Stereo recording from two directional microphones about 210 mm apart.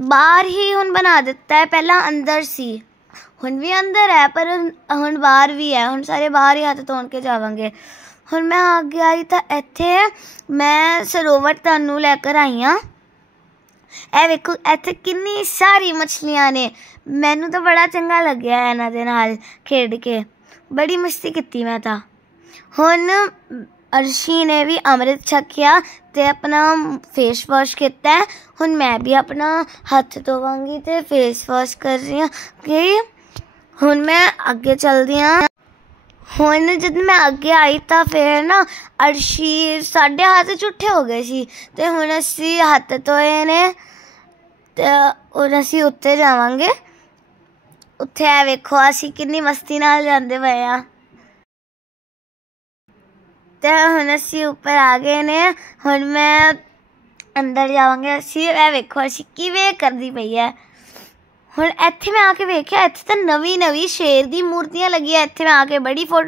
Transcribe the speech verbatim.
ਬਾਹਰ ਹੀ ਹੁਣ ਬਣਾ ਦਿੱਤਾ ਹੈ, ਪਹਿਲਾਂ ਅੰਦਰ ਸੀ, ਹੁਣ ਵੀ ਅੰਦਰ ਹੈ ਪਰ ਹੁਣ ਬਾਹਰ ਵੀ ਹੈ। ਹੁਣ ਸਾਰੇ ਬਾਹਰ ਹੀ ਹੱਥ ਧੋਣ ਕੇ ਜਾਵਾਂਗੇ। ਹੁਣ ਮੈਂ ਆ ਗਿਆ ਹੀ ਤਾਂ ਇੱਥੇ ਮੈਂ ਸਰੋਵਰ ਤੁਹਾਨੂੰ ਲੈ ਕਰ ਆਈ ਹਾਂ। ਇਹ ਵੇਖੋ ਇੱਥੇ ਕਿੰਨੀ ਸਾਰੀ ਮਛਲੀਆਂ ਨੇ। ਮੈਨੂੰ ਤਾਂ ਬੜਾ ਚੰਗਾ ਲੱਗਿਆ ਇਹਨਾਂ ਦੇ ਨਾਲ ਖੇਡ ਕੇ, ਬੜੀ ਮਸਤੀ ਕੀਤੀ ਮੈਂ ਤਾਂ। ਹੁਣ ਅਰਸ਼ੀ ਨੇ ਵੀ ਅੰਮ੍ਰਿਤ ਛਕਿਆ ਤੇ ਆਪਣਾ ਫੇਸ ਵਾਸ਼ ਕੀਤਾ। ਹੁਣ ਮੈਂ ਵੀ ਆਪਣਾ ਹੱਥ ਧੋਵਾਂਗੀ ਤੇ ਫੇਸ ਵਾਸ਼ ਕਰ ਰਹੀ ਹਾਂ ਕਿ ਹੁਣ ਮੈਂ ਅੱਗੇ ਚੱਲਦੀ ਹਾਂ। ਹੁਣ ਜਦ ਮੈਂ ਅੱਗੇ ਆਈ ਤਾਂ ਫਿਰ ਨਾ ਅਰਸ਼ੀ ਸਾਡੇ ਹੱਥ ਝੂਠੇ ਹੋ ਗਏ ਸੀ ਤੇ ਹੁਣ ਅਸੀਂ ਹੱਥ ਧੋਏ ਨੇ ਤੇ ਹੁਣ ਅਸੀਂ ਉੱਤੇ ਜਾਵਾਂਗੇ। ਉੱਥੇ ਆ ਵੇਖੋ ਅਸੀਂ ਕਿੰਨੀ ਮਸਤੀ ਨਾਲ ਜਾਂਦੇ ਪਏ ਹਾਂ ਤੇ ਹੁਣ ਅਸੀਂ ਉੱਪਰ ਆ ਗਏ ਨੇ। ਹੁਣ ਮੈਂ ਅੰਦਰ ਜਾਵਾਂਗੇ। ਅਸੀਂ ਇਹ ਵੇਖੋ ਅਸੀਂ ਕਿਵੇਂ ਕਰਦੀ ਪਈ ਹੈ। ਹੁਣ ਇੱਥੇ ਮੈਂ ਆ ਕੇ ਵੇਖਿਆ ਇੱਥੇ ਤਾਂ ਨਵੀਂ ਨਵੀਂ ਸ਼ੇਰ ਦੀ ਮੂਰਤੀਆਂ ਲੱਗੀਆਂ। ਇੱਥੇ ਮੈਂ ਆ ਕੇ ਬੜੀ ਫੋਟੋ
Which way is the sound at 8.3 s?
5° left (ahead or behind).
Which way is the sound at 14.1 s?
5° right (ahead or behind).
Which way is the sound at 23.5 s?
5° left (ahead or behind).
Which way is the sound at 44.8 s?
25° right (ahead or behind).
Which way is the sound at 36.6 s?
10° right (ahead or behind).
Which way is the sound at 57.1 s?
5° right (ahead or behind).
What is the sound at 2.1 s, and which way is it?
A woman's voice, 15° left (ahead or behind).